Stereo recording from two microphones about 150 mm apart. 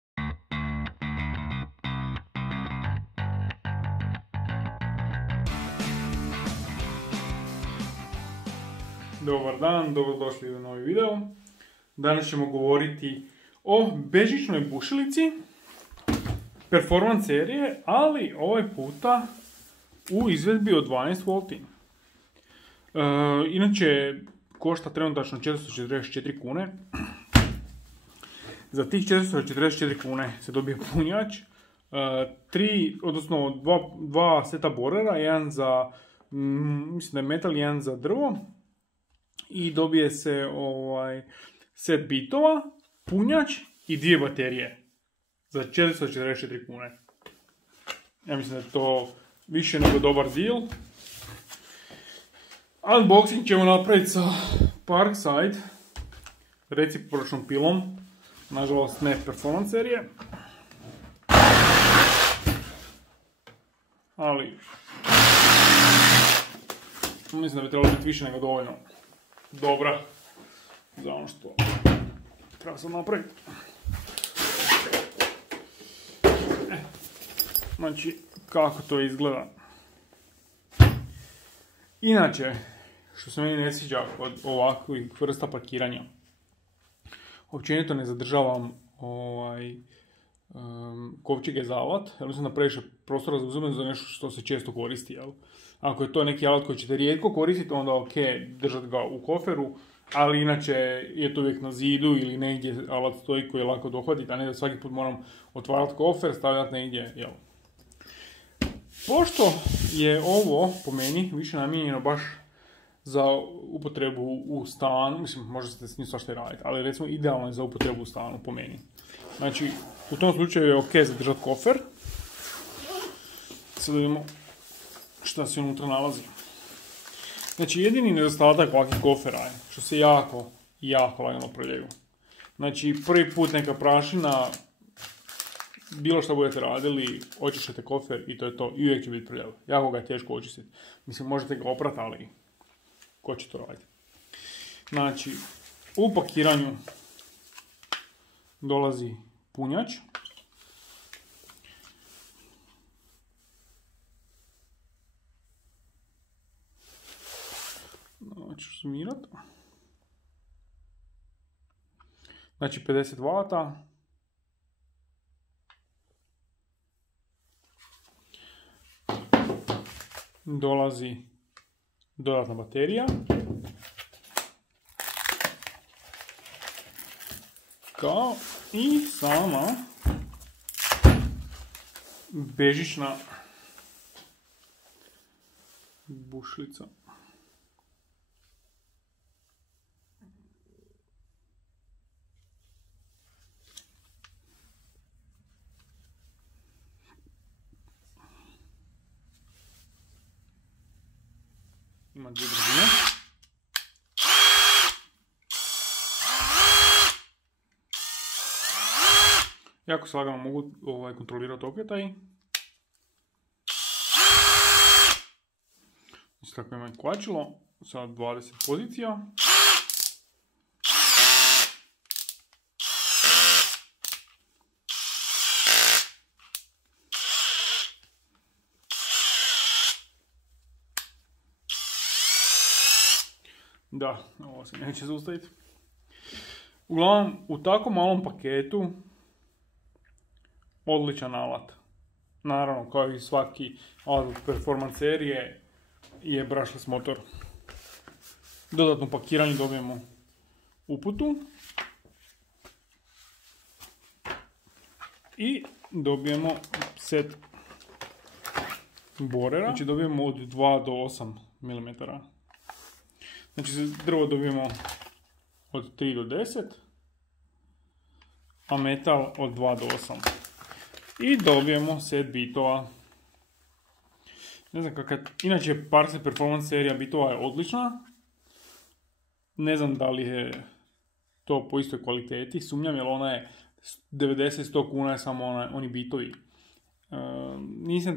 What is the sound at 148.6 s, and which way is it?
Speech, 30° left (ahead or behind).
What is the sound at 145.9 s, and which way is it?
Speech, 50° left (ahead or behind).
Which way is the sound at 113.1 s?
30° left (ahead or behind).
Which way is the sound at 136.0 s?
50° left (ahead or behind).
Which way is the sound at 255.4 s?
60° left (ahead or behind).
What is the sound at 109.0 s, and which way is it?
Rub, 55° left (ahead or behind).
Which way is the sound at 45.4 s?
20° right (ahead or behind).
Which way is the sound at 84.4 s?
40° left (ahead or behind).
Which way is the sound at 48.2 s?
15° left (ahead or behind).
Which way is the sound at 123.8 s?
55° left (ahead or behind).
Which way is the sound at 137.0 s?
30° left (ahead or behind).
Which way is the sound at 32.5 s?
15° left (ahead or behind).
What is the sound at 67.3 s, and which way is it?
Speech, 40° right (ahead or behind).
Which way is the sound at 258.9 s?
65° left (ahead or behind).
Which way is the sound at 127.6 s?
55° left (ahead or behind).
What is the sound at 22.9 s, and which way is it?
A man's voice, 5° right (ahead or behind).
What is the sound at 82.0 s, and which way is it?
Speech, 20° left (ahead or behind).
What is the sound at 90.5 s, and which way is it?
Speech, 40° left (ahead or behind).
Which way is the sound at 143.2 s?
50° left (ahead or behind).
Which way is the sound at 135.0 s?
25° left (ahead or behind).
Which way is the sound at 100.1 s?
10° left (ahead or behind).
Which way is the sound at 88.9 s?
50° left (ahead or behind).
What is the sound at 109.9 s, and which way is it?
Speech, 40° left (ahead or behind).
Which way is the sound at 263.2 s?
70° left (ahead or behind).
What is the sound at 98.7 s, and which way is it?
A man's voice, 10° left (ahead or behind).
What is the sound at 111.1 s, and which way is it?
Speech, 35° left (ahead or behind).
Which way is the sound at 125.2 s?
55° left (ahead or behind).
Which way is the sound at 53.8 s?
25° right (ahead or behind).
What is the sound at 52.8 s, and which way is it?
Speech, 25° left (ahead or behind).